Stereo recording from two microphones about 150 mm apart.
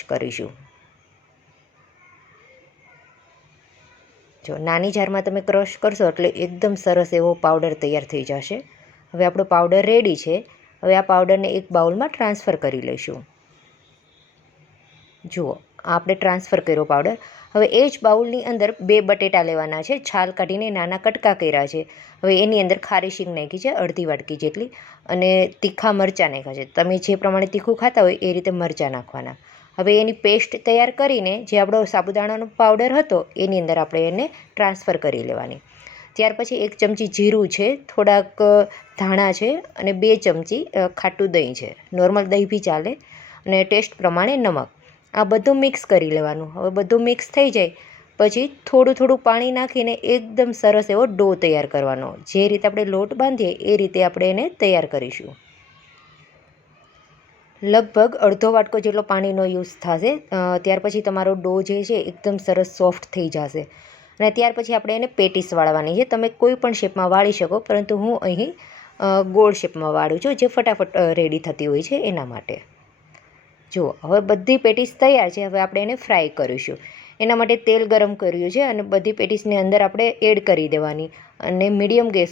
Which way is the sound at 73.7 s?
25° left (ahead or behind).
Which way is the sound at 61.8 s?
25° left (ahead or behind).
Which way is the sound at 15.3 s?
25° left (ahead or behind).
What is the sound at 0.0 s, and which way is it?
Speech, 20° left (ahead or behind).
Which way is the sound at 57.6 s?
25° left (ahead or behind).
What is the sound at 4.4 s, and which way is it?
Speech, 20° left (ahead or behind).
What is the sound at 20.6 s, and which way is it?
A woman's voice, 20° left (ahead or behind).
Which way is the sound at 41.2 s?
25° left (ahead or behind).